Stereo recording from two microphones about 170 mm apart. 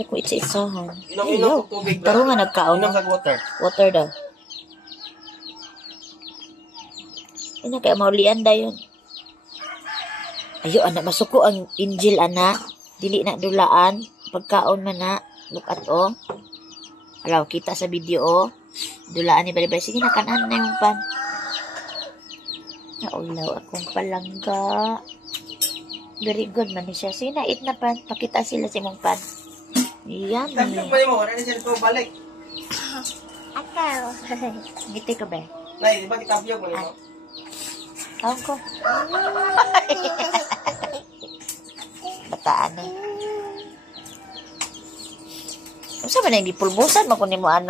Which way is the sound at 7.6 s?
5° left (ahead or behind).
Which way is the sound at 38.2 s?
5° left (ahead or behind).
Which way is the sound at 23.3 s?
5° left (ahead or behind).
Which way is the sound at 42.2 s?
Centre (ahead or behind).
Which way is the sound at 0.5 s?
5° left (ahead or behind).